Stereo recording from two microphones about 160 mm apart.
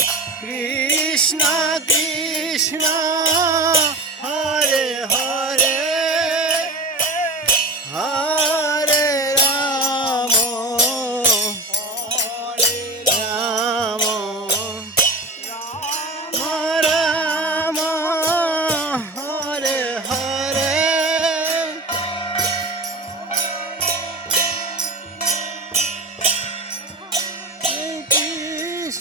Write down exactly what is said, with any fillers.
Krishna Krishna Hare Hare Hare Ram Hare Ram Ram Ram Hare Hare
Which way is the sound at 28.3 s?
20° right (ahead or behind).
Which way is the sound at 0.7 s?
5° left (ahead or behind).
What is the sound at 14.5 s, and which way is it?
Music, 70° left (ahead or behind).